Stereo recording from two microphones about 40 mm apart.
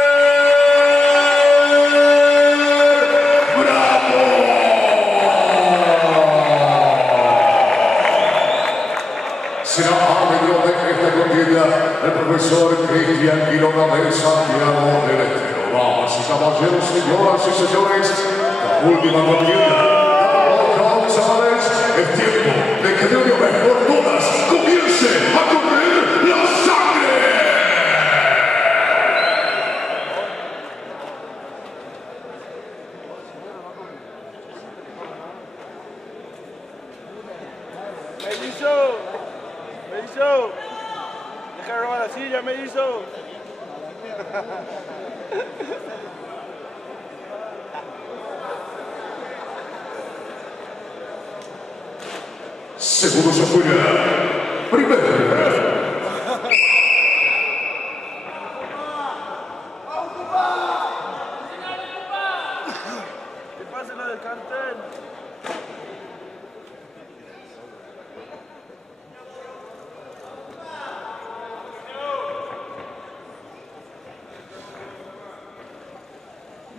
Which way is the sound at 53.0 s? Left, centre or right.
Centre.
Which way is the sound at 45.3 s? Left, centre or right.
Centre.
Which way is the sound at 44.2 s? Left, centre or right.
Left.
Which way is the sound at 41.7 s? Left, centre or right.
Centre.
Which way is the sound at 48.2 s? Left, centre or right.
Centre.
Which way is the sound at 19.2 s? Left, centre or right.
Centre.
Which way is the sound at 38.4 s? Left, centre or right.
Centre.